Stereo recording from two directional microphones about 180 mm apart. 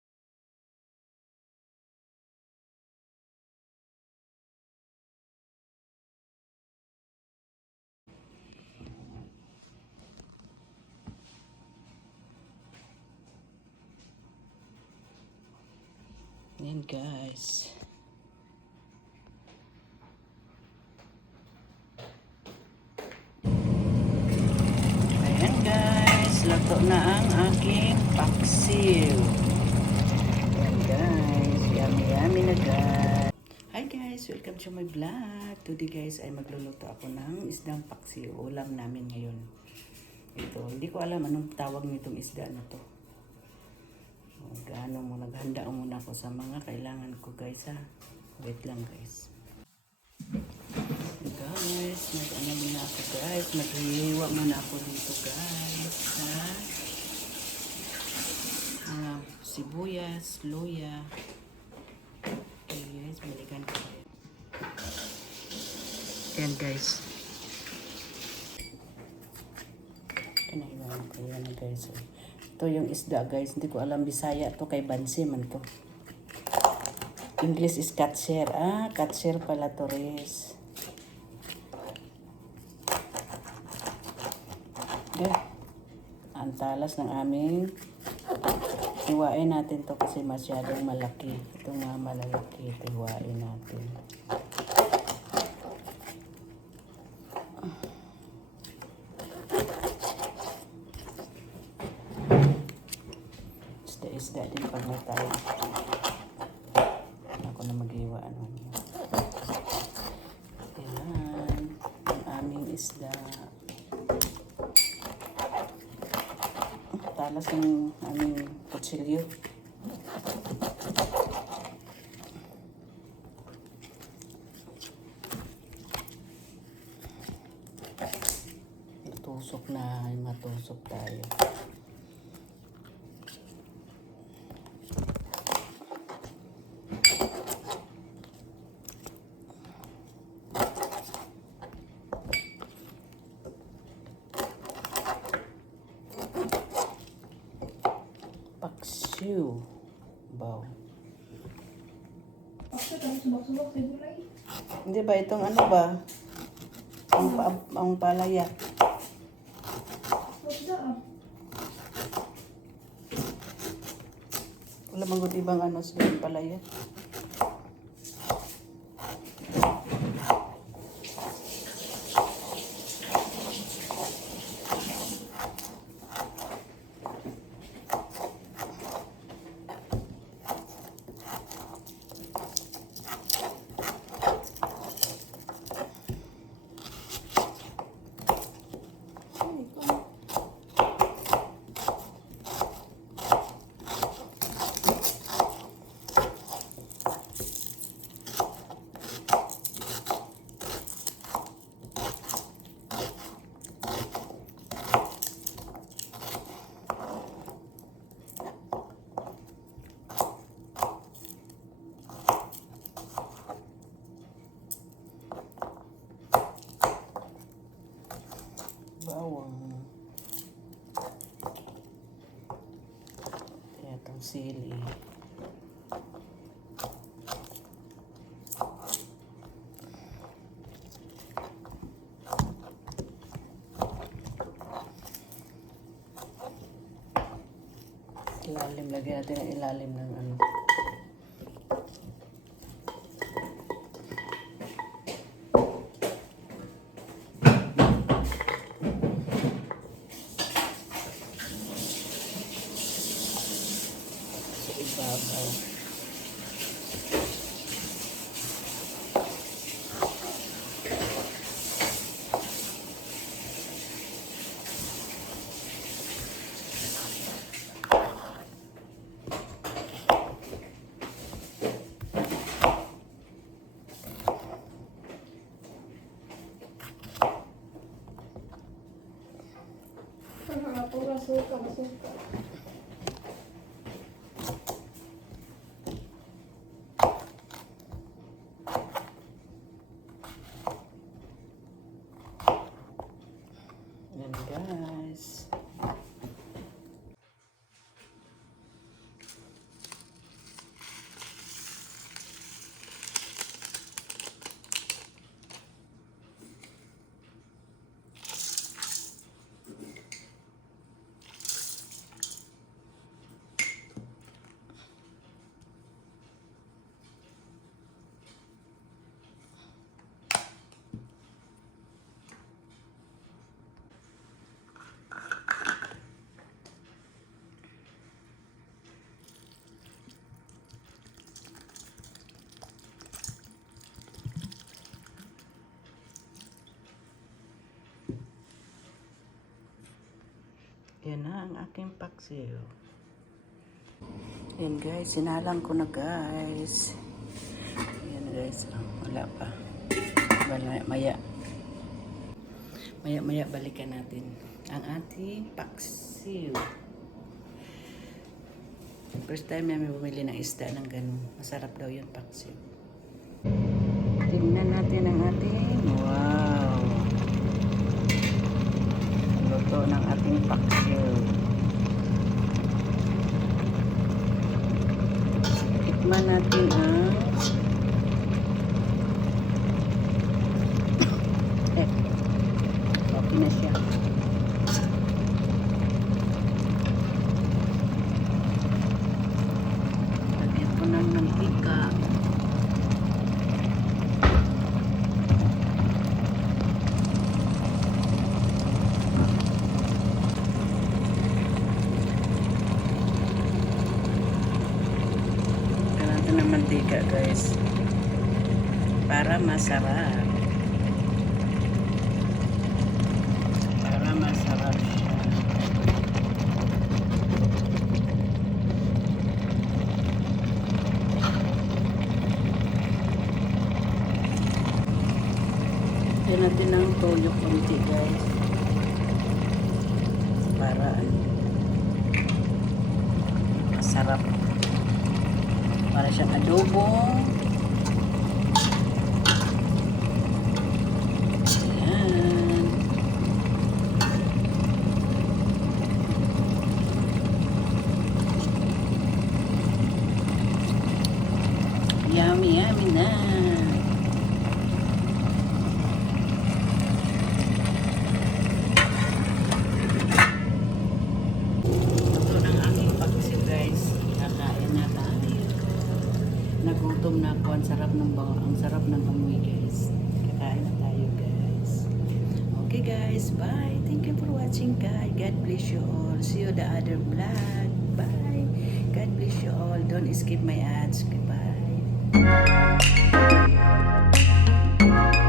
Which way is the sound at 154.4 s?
Centre (ahead or behind).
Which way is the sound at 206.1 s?
5° left (ahead or behind).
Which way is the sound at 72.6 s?
5° right (ahead or behind).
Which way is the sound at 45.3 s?
10° left (ahead or behind).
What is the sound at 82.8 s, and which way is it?
Typewriter, 15° right (ahead or behind).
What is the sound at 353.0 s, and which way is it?
Speech, 5° left (ahead or behind).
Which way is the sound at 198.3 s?
Centre (ahead or behind).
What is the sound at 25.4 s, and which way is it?
Vehicle, 5° right (ahead or behind).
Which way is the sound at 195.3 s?
Centre (ahead or behind).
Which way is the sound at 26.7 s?
5° right (ahead or behind).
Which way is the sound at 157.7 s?
Centre (ahead or behind).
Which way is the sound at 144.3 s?
Centre (ahead or behind).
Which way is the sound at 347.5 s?
10° right (ahead or behind).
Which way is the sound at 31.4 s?
10° right (ahead or behind).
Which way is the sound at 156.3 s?
Centre (ahead or behind).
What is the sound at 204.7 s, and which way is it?
Chopping, 5° left (ahead or behind).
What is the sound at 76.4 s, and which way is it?
Computer keyboard, 5° right (ahead or behind).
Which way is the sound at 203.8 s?
Centre (ahead or behind).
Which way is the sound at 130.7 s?
Centre (ahead or behind).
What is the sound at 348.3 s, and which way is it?
Speech, 10° right (ahead or behind).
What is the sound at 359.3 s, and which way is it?
Speech, 5° left (ahead or behind).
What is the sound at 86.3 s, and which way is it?
Speech, 5° right (ahead or behind).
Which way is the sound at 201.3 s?
Centre (ahead or behind).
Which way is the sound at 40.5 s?
10° left (ahead or behind).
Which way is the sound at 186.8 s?
Centre (ahead or behind).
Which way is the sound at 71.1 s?
50° right (ahead or behind).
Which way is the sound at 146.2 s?
Centre (ahead or behind).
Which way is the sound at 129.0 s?
Centre (ahead or behind).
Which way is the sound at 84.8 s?
10° right (ahead or behind).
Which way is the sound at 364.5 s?
15° right (ahead or behind).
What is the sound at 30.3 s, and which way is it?
Boat, centre (ahead or behind).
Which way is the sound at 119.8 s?
10° right (ahead or behind).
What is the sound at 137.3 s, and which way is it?
Clink, centre (ahead or behind).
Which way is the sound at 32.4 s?
5° right (ahead or behind).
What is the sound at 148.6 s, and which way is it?
Typing, centre (ahead or behind).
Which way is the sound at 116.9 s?
Centre (ahead or behind).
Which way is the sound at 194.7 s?
20° right (ahead or behind).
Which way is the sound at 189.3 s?
Centre (ahead or behind).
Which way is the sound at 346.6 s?
10° right (ahead or behind).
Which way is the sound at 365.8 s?
Centre (ahead or behind).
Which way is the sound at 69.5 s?
50° right (ahead or behind).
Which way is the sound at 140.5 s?
5° right (ahead or behind).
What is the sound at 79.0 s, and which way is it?
Speech, centre (ahead or behind).